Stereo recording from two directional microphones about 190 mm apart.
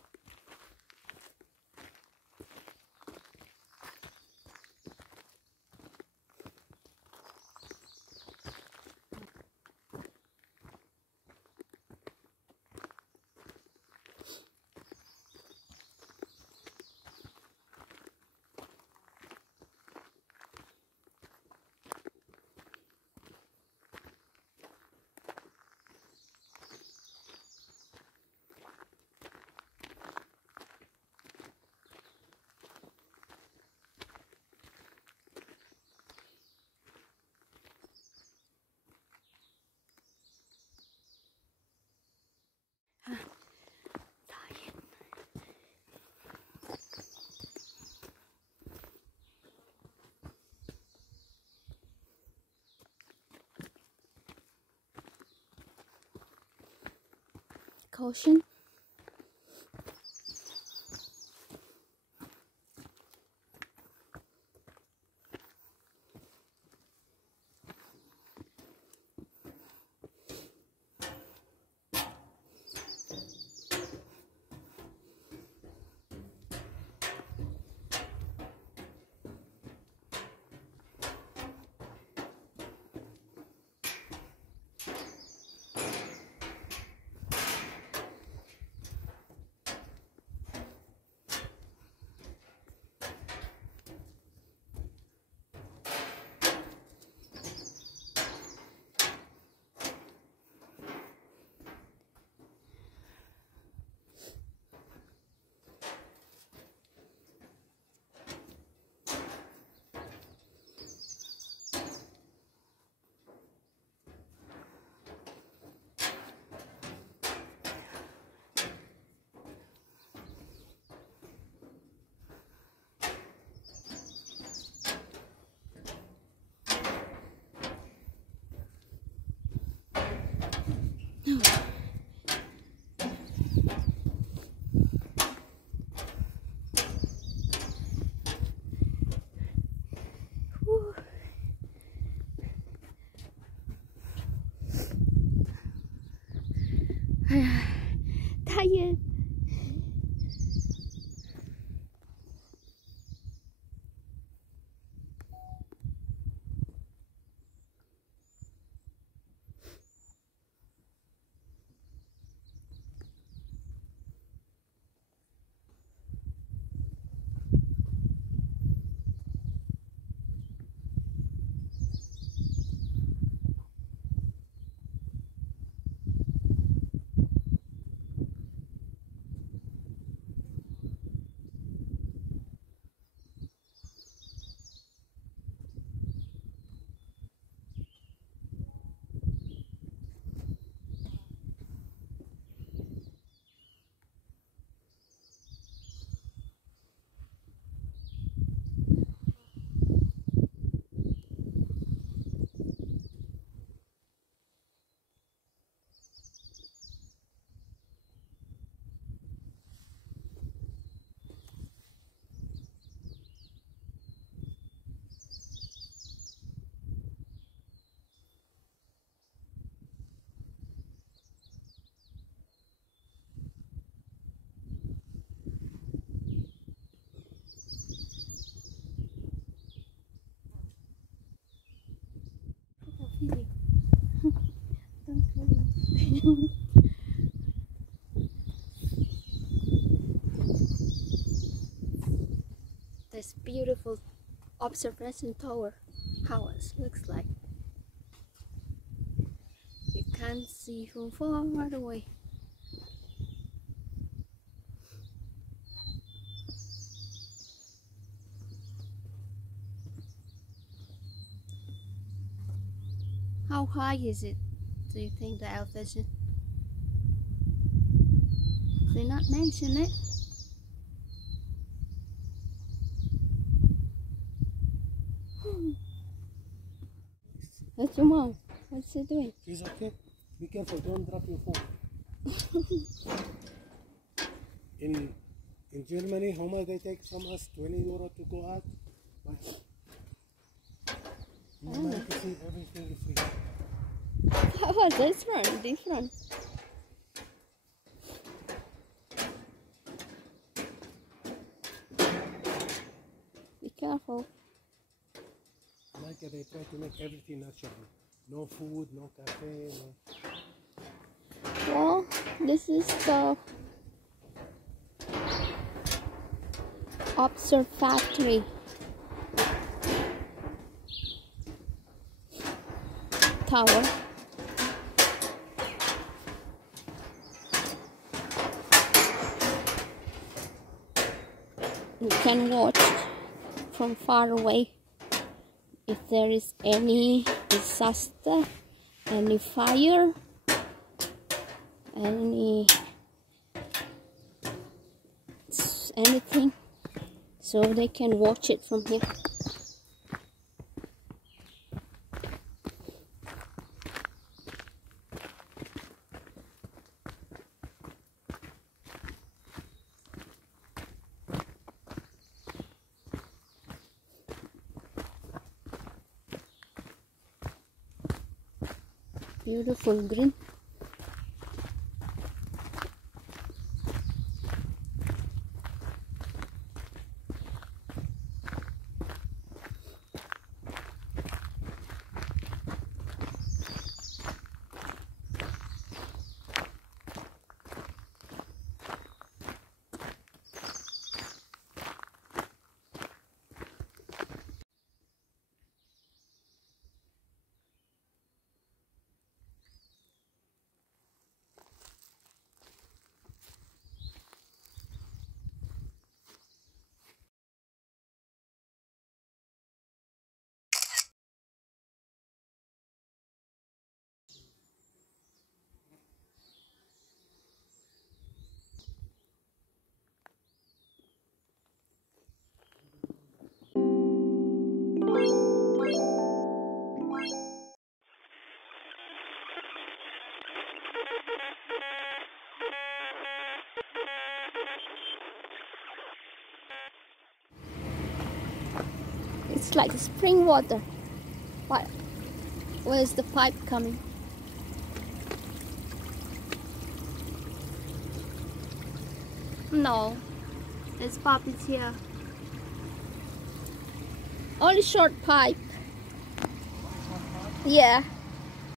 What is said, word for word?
Caution. Tired. This beautiful observation tower, how it looks like. You can't see from far away. How high is it, do you think, the elevation? They not mention it. That's your mom. What's she doing? She's okay. Be careful, don't drop your phone. in in Germany, how much they take from us? twenty euro to go out. In oh. America, everything is free. Oh, different, different. Be careful. Like they try to make everything natural. No food, no cafe, no. Well, this is the observatory. Tower. You can watch from far away if there is any disaster, any fire, any anything, so they can watch it from here. Beautiful green. It's like spring water. What? Where is the pipe coming? No, there's puppies here. Only short pipe. Yeah.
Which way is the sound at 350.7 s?
10° left (ahead or behind).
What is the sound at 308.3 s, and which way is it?
Speech, centre (ahead or behind).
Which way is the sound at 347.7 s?
25° right (ahead or behind).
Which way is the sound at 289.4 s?
25° right (ahead or behind).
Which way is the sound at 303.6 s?
25° right (ahead or behind).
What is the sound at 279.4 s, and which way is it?
Speech, 40° right (ahead or behind).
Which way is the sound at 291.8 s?
Centre (ahead or behind).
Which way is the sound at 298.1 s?
30° right (ahead or behind).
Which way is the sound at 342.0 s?
25° right (ahead or behind).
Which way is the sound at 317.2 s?
25° right (ahead or behind).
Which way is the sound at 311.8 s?
25° right (ahead or behind).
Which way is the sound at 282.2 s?
25° right (ahead or behind).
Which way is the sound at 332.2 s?
25° right (ahead or behind).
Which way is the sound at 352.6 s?
5° right (ahead or behind).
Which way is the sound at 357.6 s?
10° right (ahead or behind).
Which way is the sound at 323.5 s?
25° right (ahead or behind).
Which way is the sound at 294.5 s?
30° right (ahead or behind).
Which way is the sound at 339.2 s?
25° right (ahead or behind).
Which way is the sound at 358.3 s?
5° left (ahead or behind).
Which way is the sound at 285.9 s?
60° right (ahead or behind).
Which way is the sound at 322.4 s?
25° right (ahead or behind).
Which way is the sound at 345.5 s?
25° right (ahead or behind).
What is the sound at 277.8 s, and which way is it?
Speech, 25° right (ahead or behind).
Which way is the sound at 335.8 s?
25° right (ahead or behind).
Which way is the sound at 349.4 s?
Centre (ahead or behind).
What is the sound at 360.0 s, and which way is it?
Walk, 5° right (ahead or behind).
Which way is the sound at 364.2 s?
Centre (ahead or behind).